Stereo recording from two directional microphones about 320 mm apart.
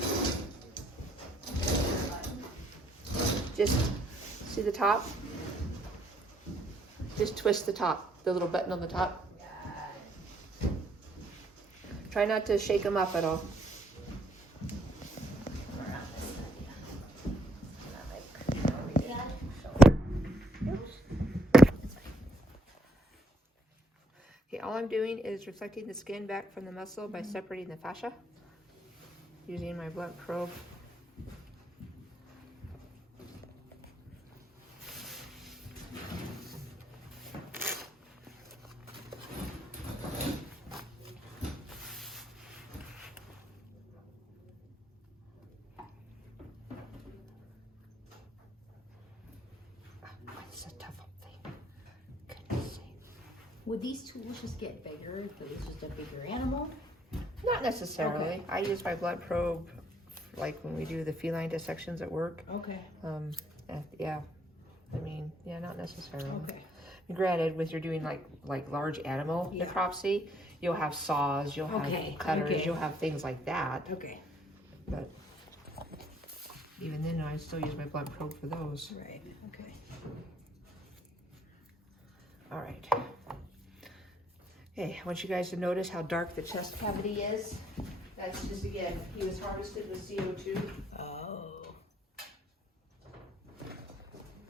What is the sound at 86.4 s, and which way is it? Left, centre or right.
A woman's voice, centre.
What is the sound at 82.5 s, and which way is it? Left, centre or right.
Chopping, centre.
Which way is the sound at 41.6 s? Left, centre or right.
Centre.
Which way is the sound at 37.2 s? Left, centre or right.
Centre.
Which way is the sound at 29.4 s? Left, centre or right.
Centre.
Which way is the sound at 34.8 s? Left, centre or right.
Centre.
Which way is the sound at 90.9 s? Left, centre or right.
Centre.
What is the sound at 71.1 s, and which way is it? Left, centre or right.
Speech, centre.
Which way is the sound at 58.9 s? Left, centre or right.
Centre.